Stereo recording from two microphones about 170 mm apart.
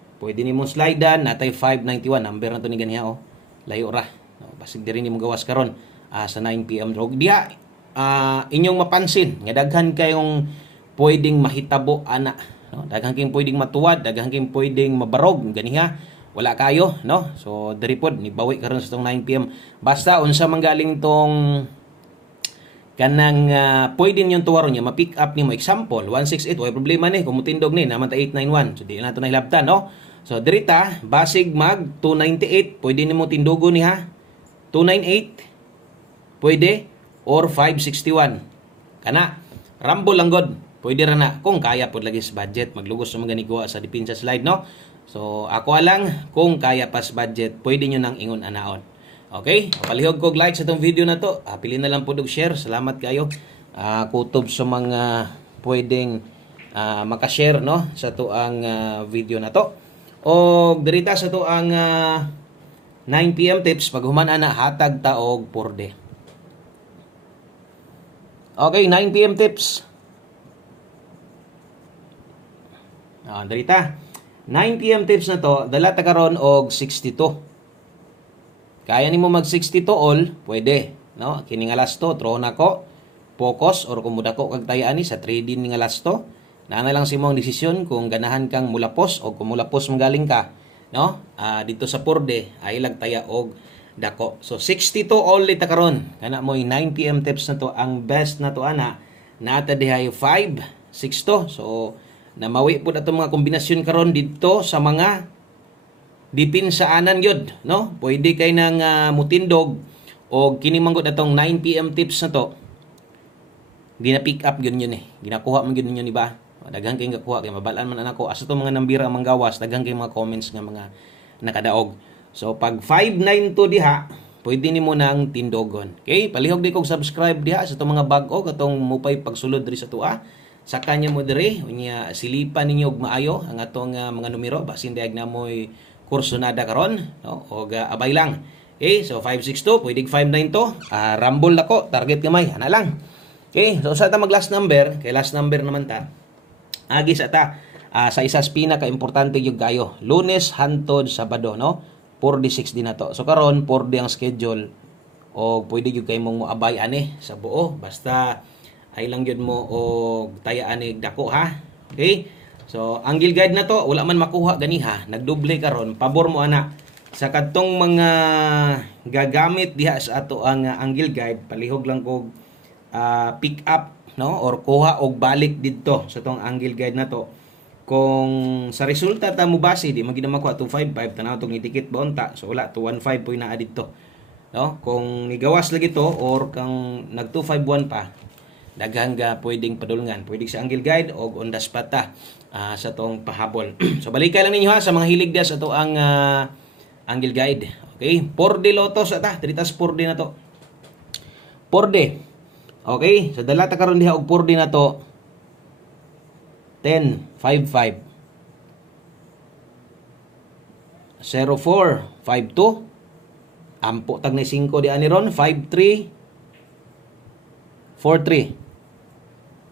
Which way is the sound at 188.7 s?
35° right (ahead or behind).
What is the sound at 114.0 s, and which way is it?
Speech, 35° right (ahead or behind).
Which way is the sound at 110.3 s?
30° right (ahead or behind).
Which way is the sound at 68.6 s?
25° right (ahead or behind).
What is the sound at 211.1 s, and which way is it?
A man's voice, 35° right (ahead or behind).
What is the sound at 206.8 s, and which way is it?
A man's voice, 35° right (ahead or behind).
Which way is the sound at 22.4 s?
30° right (ahead or behind).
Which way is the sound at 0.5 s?
35° right (ahead or behind).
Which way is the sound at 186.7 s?
35° right (ahead or behind).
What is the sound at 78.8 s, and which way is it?
Speech, 30° right (ahead or behind).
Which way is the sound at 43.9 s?
35° right (ahead or behind).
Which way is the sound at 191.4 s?
45° right (ahead or behind).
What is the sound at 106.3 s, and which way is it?
Speech, 35° right (ahead or behind).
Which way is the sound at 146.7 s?
45° right (ahead or behind).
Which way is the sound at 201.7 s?
30° right (ahead or behind).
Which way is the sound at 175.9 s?
50° right (ahead or behind).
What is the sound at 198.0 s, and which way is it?
A man's voice, 40° right (ahead or behind).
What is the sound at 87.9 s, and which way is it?
Speech, 30° right (ahead or behind).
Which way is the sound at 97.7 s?
40° right (ahead or behind).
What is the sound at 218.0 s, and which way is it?
A man's voice, 35° right (ahead or behind).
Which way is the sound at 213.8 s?
35° right (ahead or behind).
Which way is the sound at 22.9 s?
30° right (ahead or behind).